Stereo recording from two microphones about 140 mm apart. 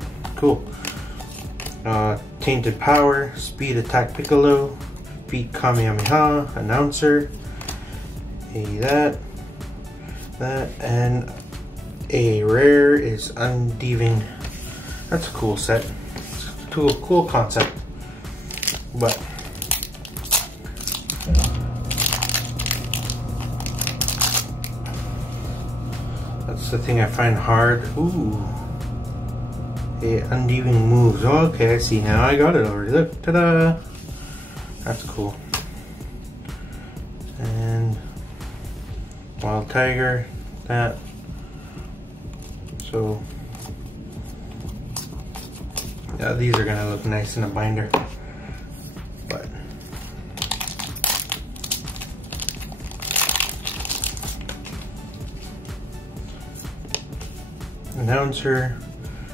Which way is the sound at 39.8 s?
10° right (ahead or behind).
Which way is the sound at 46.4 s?
10° left (ahead or behind).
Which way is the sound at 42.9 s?
Centre (ahead or behind).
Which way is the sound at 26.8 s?
5° right (ahead or behind).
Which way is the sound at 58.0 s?
5° left (ahead or behind).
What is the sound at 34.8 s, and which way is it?
Speech, 10° left (ahead or behind).